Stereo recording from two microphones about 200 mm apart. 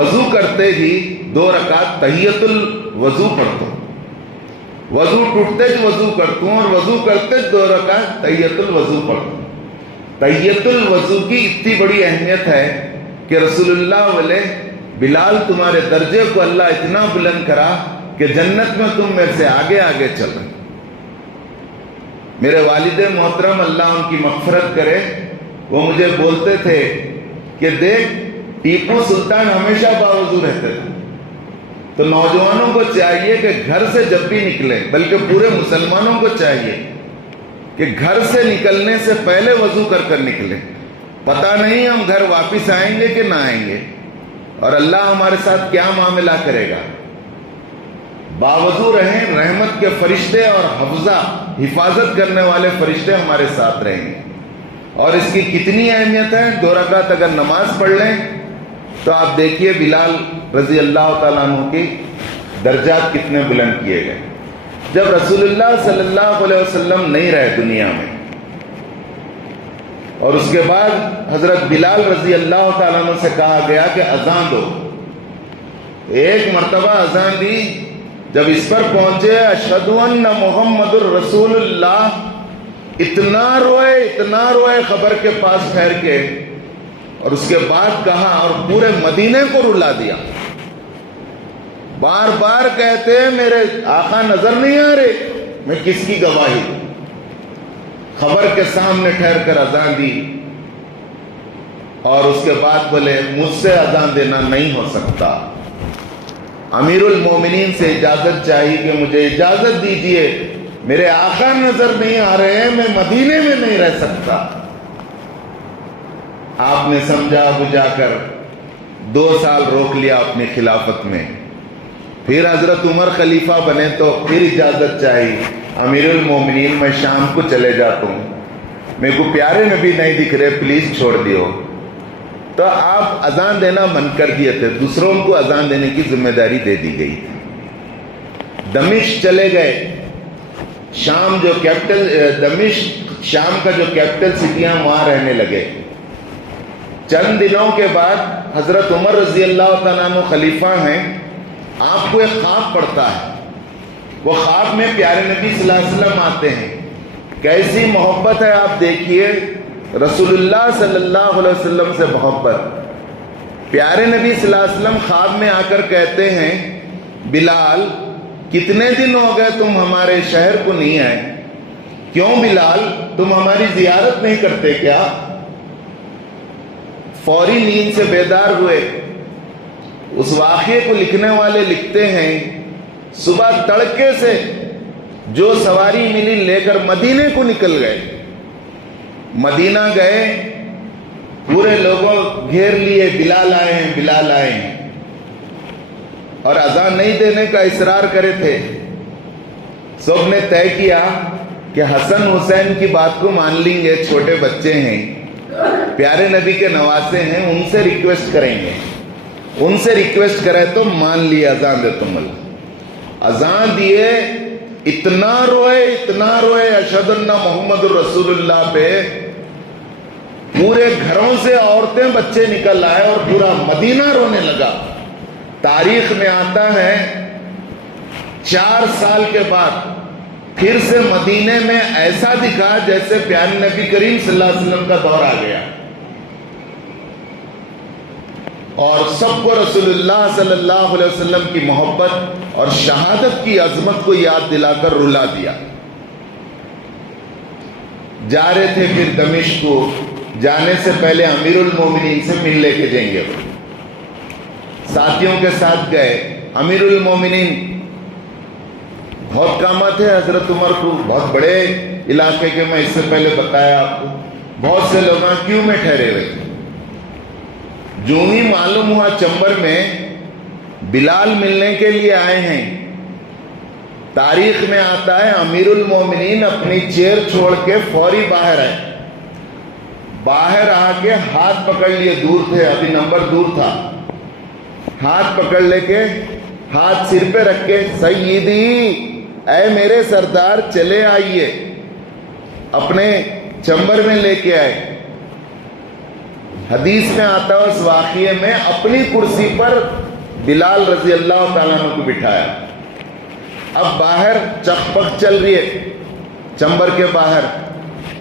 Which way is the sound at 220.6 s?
60° right (ahead or behind).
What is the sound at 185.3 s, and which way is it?
A man's voice, 60° right (ahead or behind).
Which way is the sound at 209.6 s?
55° right (ahead or behind).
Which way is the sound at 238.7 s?
50° right (ahead or behind).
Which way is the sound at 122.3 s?
65° right (ahead or behind).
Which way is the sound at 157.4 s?
55° right (ahead or behind).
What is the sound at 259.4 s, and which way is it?
A man's voice, 60° right (ahead or behind).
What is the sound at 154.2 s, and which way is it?
A man's voice, 55° right (ahead or behind).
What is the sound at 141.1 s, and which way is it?
A man's voice, 50° right (ahead or behind).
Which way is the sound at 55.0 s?
55° right (ahead or behind).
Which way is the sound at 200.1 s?
50° right (ahead or behind).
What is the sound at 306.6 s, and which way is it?
A man's voice, 60° right (ahead or behind).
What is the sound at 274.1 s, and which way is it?
A man's voice, 65° right (ahead or behind).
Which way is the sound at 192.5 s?
60° right (ahead or behind).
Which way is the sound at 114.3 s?
65° right (ahead or behind).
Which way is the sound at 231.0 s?
55° right (ahead or behind).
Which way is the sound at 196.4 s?
55° right (ahead or behind).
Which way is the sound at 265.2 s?
55° right (ahead or behind).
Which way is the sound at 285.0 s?
60° right (ahead or behind).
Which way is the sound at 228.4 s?
55° right (ahead or behind).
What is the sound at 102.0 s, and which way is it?
A man's voice, 60° right (ahead or behind).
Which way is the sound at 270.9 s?
60° right (ahead or behind).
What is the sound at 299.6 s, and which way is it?
A man's voice, 60° right (ahead or behind).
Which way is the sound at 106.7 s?
65° right (ahead or behind).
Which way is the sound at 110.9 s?
55° right (ahead or behind).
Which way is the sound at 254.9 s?
55° right (ahead or behind).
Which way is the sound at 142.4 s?
50° right (ahead or behind).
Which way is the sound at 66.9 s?
55° right (ahead or behind).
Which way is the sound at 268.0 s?
55° right (ahead or behind).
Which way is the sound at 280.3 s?
55° right (ahead or behind).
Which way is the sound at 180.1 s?
55° right (ahead or behind).